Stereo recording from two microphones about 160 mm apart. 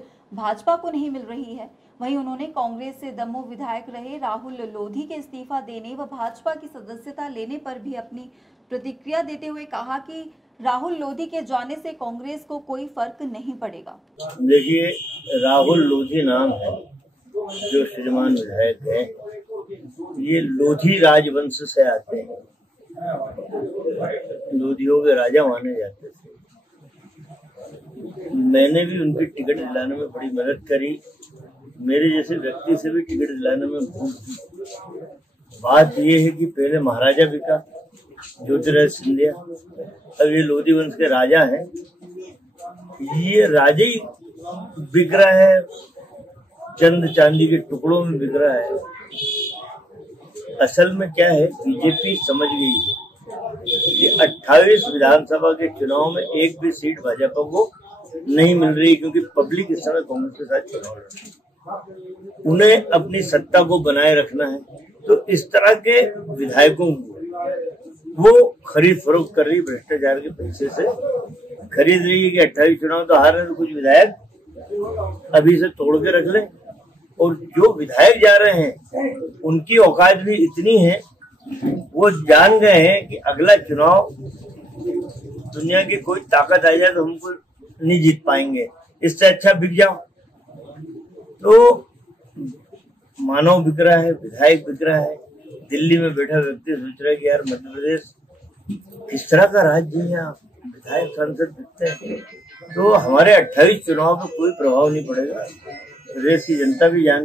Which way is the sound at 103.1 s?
10° left (ahead or behind).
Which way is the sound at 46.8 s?
10° left (ahead or behind).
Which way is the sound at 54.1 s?
15° left (ahead or behind).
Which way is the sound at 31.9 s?
10° left (ahead or behind).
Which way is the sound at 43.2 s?
10° left (ahead or behind).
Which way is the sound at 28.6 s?
10° left (ahead or behind).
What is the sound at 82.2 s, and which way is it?
A man's voice, 15° left (ahead or behind).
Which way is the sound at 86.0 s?
20° left (ahead or behind).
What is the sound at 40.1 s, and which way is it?
A man's voice, 10° left (ahead or behind).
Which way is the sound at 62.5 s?
15° left (ahead or behind).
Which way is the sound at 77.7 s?
10° left (ahead or behind).